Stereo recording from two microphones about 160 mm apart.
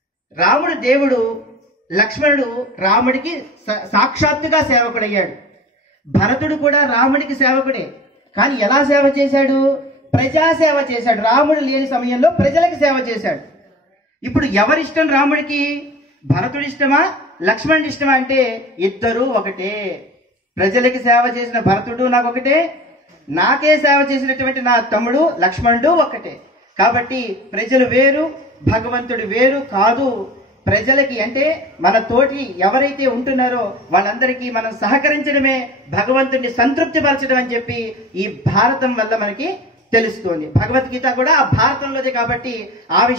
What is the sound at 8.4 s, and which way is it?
A man's voice, 25° left (ahead or behind).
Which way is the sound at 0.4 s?
70° left (ahead or behind).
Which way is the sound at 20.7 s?
20° right (ahead or behind).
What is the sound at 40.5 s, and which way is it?
A man's voice, 20° right (ahead or behind).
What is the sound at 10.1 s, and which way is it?
A man's voice, 25° left (ahead or behind).